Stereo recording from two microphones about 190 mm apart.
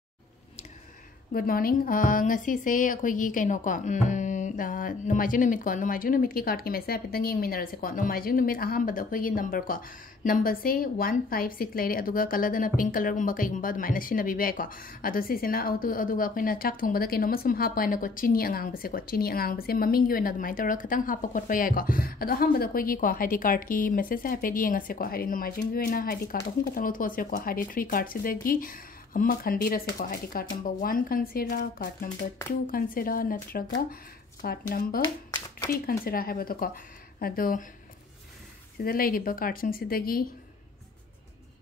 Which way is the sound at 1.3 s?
50° left (ahead or behind).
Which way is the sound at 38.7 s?
50° left (ahead or behind).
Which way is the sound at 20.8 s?
45° left (ahead or behind).